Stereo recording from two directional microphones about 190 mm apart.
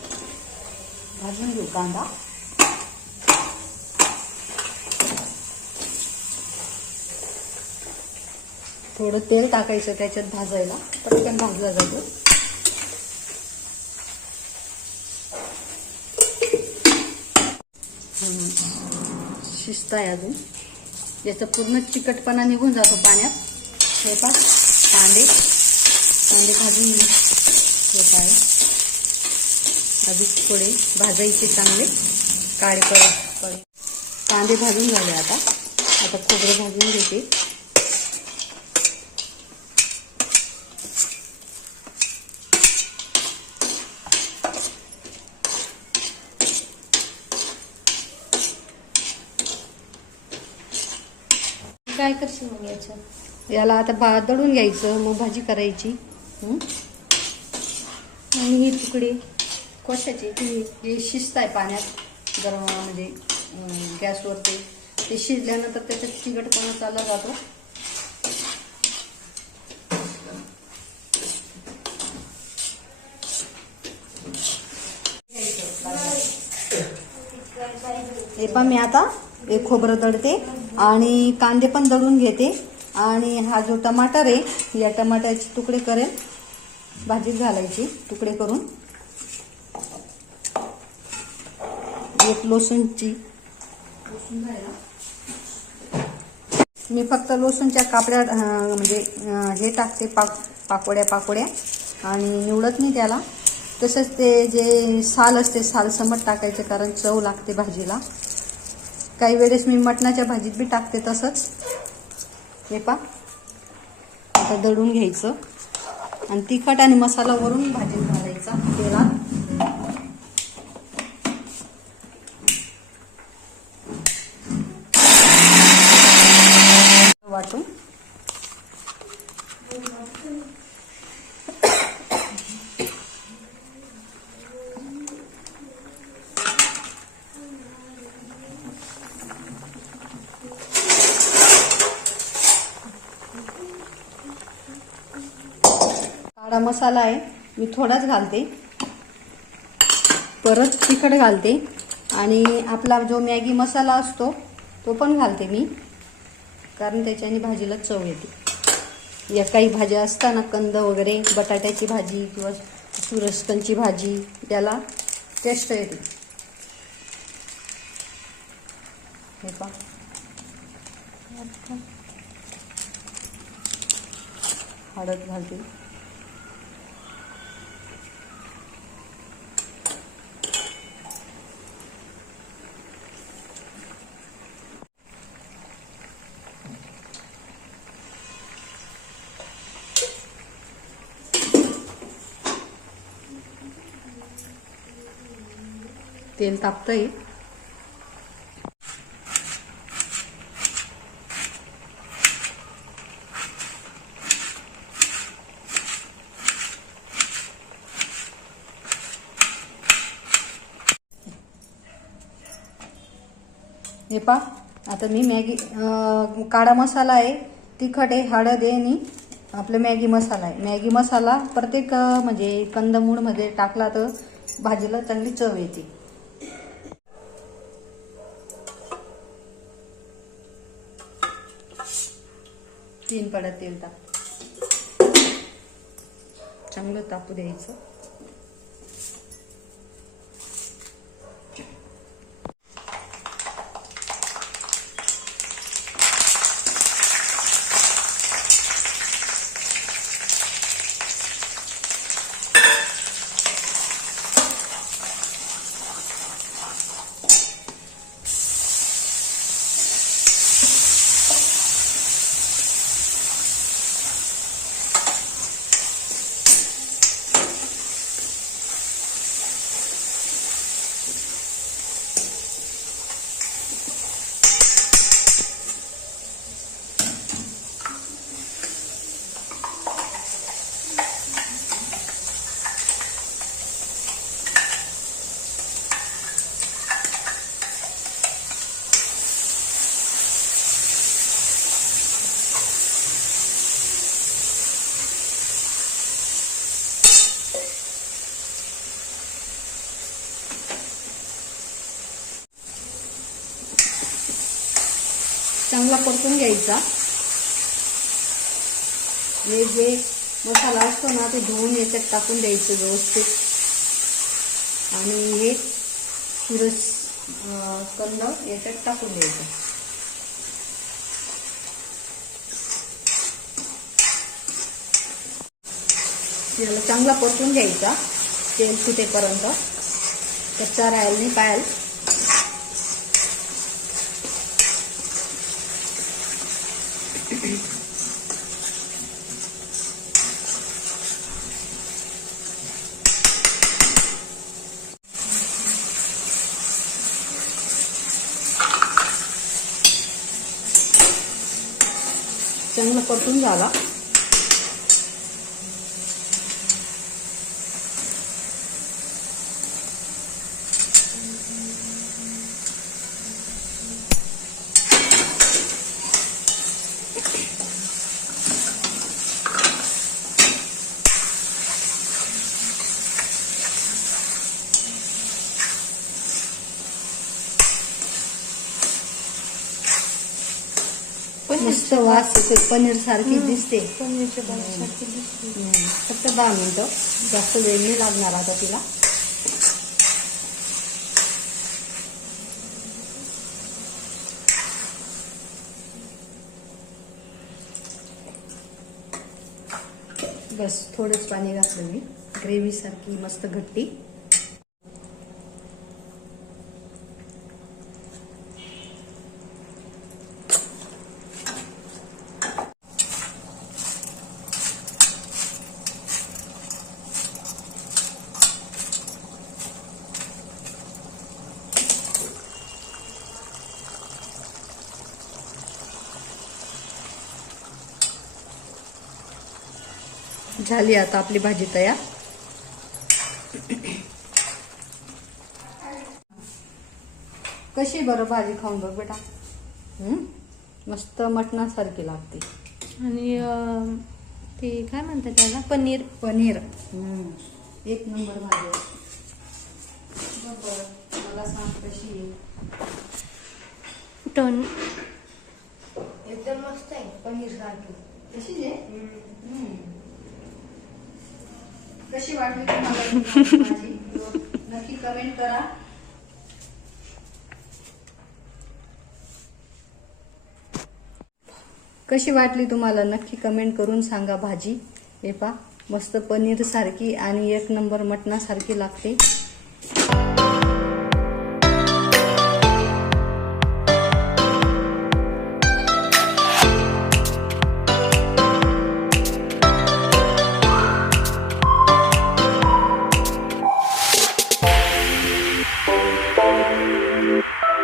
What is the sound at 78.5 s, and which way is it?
A woman's voice, 30° left (ahead or behind).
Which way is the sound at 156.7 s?
20° left (ahead or behind).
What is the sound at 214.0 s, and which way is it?
A woman's voice, 25° left (ahead or behind).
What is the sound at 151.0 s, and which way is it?
Speech, 30° left (ahead or behind).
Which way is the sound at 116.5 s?
35° left (ahead or behind).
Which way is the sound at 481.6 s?
Centre (ahead or behind).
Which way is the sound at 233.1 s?
45° left (ahead or behind).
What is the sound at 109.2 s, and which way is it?
Speech, 20° left (ahead or behind).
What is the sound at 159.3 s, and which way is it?
Speech, 30° left (ahead or behind).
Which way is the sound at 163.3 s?
20° left (ahead or behind).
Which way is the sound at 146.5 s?
25° left (ahead or behind).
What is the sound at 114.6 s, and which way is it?
Speech, 35° left (ahead or behind).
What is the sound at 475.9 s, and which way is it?
Speech, 45° left (ahead or behind).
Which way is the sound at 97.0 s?
20° left (ahead or behind).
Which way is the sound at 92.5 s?
35° left (ahead or behind).